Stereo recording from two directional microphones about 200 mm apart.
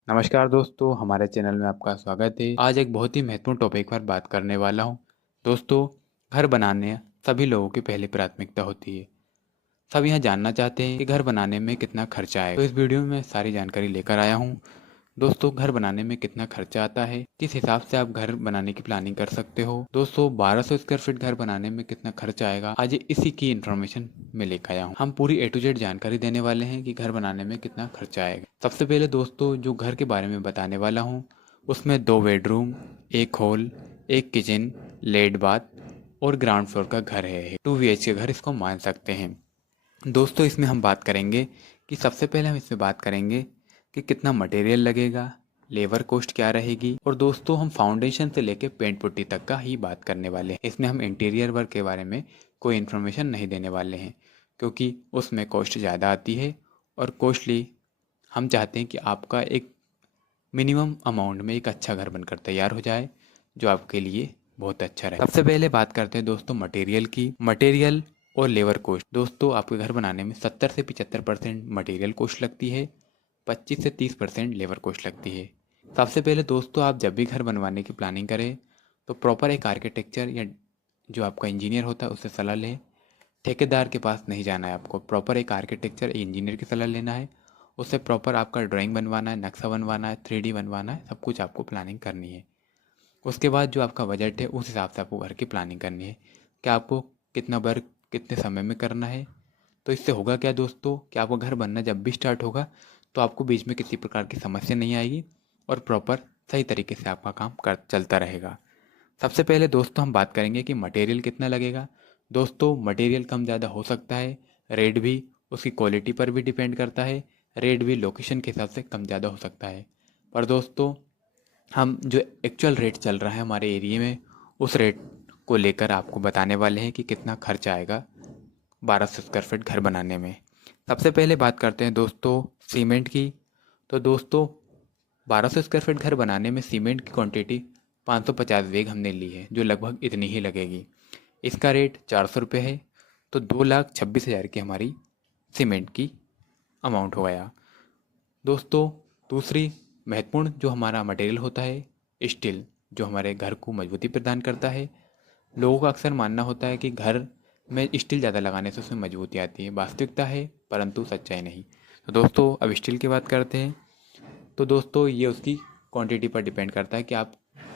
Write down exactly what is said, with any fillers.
नमस्कार दोस्तों, हमारे चैनल में आपका स्वागत है। आज एक बहुत ही महत्वपूर्ण टॉपिक पर बात करने वाला हूं। दोस्तों, घर बनाने सभी लोगों की पहली प्राथमिकता होती है। सब यह जानना चाहते हैं कि घर बनाने में कितना खर्चा आएगा। तो इस वीडियो में मैं सारी जानकारी लेकर आया हूं। दोस्तों, घर बनाने में कितना खर्चा आता है, किस हिसाब से आप घर बनाने की प्लानिंग कर सकते हो। दोस्तों, बारह सौ स्क्वायर फीट घर बनाने में कितना खर्चा आएगा, आज इसी की इन्फॉर्मेशन मैं लेकर आया हूँ। हम पूरी ए टू जेड जानकारी देने वाले हैं कि घर बनाने में कितना खर्चा आएगा। सबसे पहले दोस्तों, जो घर के बारे में बताने वाला हूँ उसमें दो बेडरूम, एक हॉल, एक किचन, लेट बाथ और ग्राउंड फ्लोर का घर है। टू बी एच के घर इसको मान सकते हैं। दोस्तों, इसमें हम बात करेंगे कि सबसे पहले हम इसमें बात करेंगे कि कितना मटेरियल लगेगा, लेबर कॉस्ट क्या रहेगी, और दोस्तों हम फाउंडेशन से लेके पेंट पुट्टी तक का ही बात करने वाले हैं। इसमें हम इंटीरियर वर्क के बारे में कोई इन्फॉर्मेशन नहीं देने वाले हैं, क्योंकि उसमें कॉस्ट ज़्यादा आती है और कॉस्टली हम चाहते हैं कि आपका एक मिनिमम अमाउंट में एक अच्छा घर बनकर तैयार हो जाए, जो आपके लिए बहुत अच्छा रहे। सबसे पहले बात करते हैं दोस्तों मटेरियल की। मटेरियल और लेबर कॉस्ट। दोस्तों, आपके घर बनाने में सत्तर से पचहत्तर परसेंट मटेरियल कॉस्ट लगती है, पच्चीस से तीस परसेंट लेबर कॉस्ट लगती है। सबसे पहले दोस्तों, आप जब भी घर बनवाने की प्लानिंग करें तो प्रॉपर एक आर्किटेक्चर या जो आपका इंजीनियर होता है उससे सलाह लें। ठेकेदार के पास नहीं जाना है आपको, प्रॉपर एक आर्किटेक्चर इंजीनियर की सलाह लेना है। उससे प्रॉपर आपका ड्राइंग बनवाना है, नक्शा बनवाना है, थ्री डी बनवाना है, सब कुछ आपको प्लानिंग करनी है। उसके बाद जो आपका बजट है उस हिसाब से आपको घर की प्लानिंग करनी है कि आपको कितना वर्क कितने समय में करना है। तो इससे होगा क्या दोस्तों कि आपका घर बनना जब भी स्टार्ट होगा तो आपको बीच में किसी प्रकार की समस्या नहीं आएगी और प्रॉपर सही तरीके से आपका काम कर चलता रहेगा। सबसे पहले दोस्तों हम बात करेंगे कि मटेरियल कितना लगेगा। दोस्तों, मटेरियल कम ज़्यादा हो सकता है, रेट भी उसकी क्वालिटी पर भी डिपेंड करता है, रेट भी लोकेशन के हिसाब से कम ज़्यादा हो सकता है। पर दोस्तों, हम जो एक्चुअल रेट चल रहा है हमारे एरिया में उस रेट को लेकर आपको बताने वाले हैं कि कितना खर्च आएगा बारह सौ स्क्वायर फीट घर बनाने में। सबसे पहले बात करते हैं दोस्तों सीमेंट की। तो दोस्तों, बारह सौ स्क्वायर फीट घर बनाने में सीमेंट की क्वांटिटी पाँच सौ पचास बैग हमने ली है, जो लगभग इतनी ही लगेगी। इसका रेट चार सौ रुपये है, तो दो लाख छब्बीस हज़ार की हमारी सीमेंट की अमाउंट हो गया। दोस्तों, दूसरी महत्वपूर्ण जो हमारा मटेरियल होता है स्टील, जो हमारे घर को मजबूती प्रदान करता है। लोगों का अक्सर मानना होता है कि घर में स्टील ज़्यादा लगाने से उसमें मजबूती आती है। वास्तविकता है, परंतु सच्चाई नहीं। तो दोस्तों, अब स्टील की बात करते हैं। तो दोस्तों, ये उसकी क्वांटिटी पर डिपेंड करता है कि आप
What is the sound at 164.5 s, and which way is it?
Speech, 40° left (ahead or behind).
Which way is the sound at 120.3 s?
40° left (ahead or behind).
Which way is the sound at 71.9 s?
45° left (ahead or behind).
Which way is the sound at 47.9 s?
30° left (ahead or behind).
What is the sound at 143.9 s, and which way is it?
Speech, 45° left (ahead or behind).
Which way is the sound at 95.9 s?
40° left (ahead or behind).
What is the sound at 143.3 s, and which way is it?
Speech, 55° left (ahead or behind).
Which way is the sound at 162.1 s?
50° left (ahead or behind).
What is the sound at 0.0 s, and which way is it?
A man's voice, 40° left (ahead or behind).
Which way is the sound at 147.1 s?
50° left (ahead or behind).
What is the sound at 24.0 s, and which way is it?
Speech, 35° left (ahead or behind).